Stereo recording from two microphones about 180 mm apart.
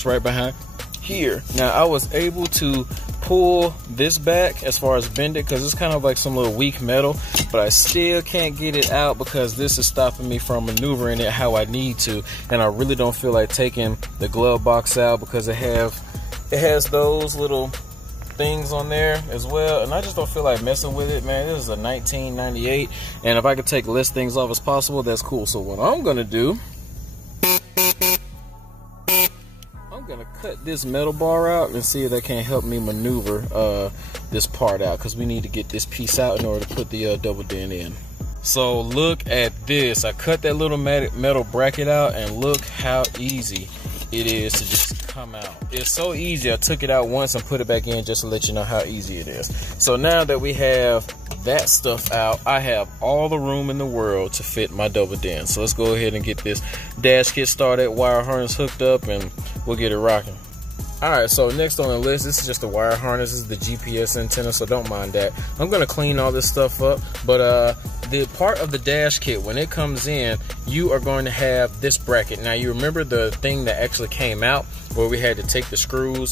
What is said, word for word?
right behind here. Now I was able to pull this back as far as bend it because it's kind of like some little weak metal, but I still can't get it out because this is stopping me from maneuvering it how I need to, and I really don't feel like taking the glove box out because it have it has those little things on there as well, and I just don't feel like messing with it, man. This is a nineteen ninety-eight, and if I could take less things off as possible, that's cool. So what I'm gonna do, I'm gonna cut this metal bar out and see if that can help me maneuver uh, this part out, because we need to get this piece out in order to put the uh, double dent in. So look at this. I cut that little metal bracket out, and look how easy it is to just come out. It's so easy. I took it out once and put it back in just to let you know how easy it is. So now that we have that stuff out, I have all the room in the world to fit my double dent. So let's go ahead and get this dash kit started, wire harness hooked up, and we'll get it rocking. Alright, so next on the list, this is just the wire harness. This is the G P S antenna, so don't mind that. I'm going to clean all this stuff up, but uh, the part of the dash kit, when it comes in, you are going to have this bracket. Now, you remember the thing that actually came out where we had to take the screws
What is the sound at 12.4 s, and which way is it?
Speech, 20° right (ahead or behind).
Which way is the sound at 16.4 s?
15° left (ahead or behind).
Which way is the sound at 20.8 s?
20° left (ahead or behind).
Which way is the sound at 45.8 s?
5° left (ahead or behind).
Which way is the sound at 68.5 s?
Centre (ahead or behind).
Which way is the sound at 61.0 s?
20° left (ahead or behind).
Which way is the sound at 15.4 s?
Centre (ahead or behind).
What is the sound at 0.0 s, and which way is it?
Speech, centre (ahead or behind).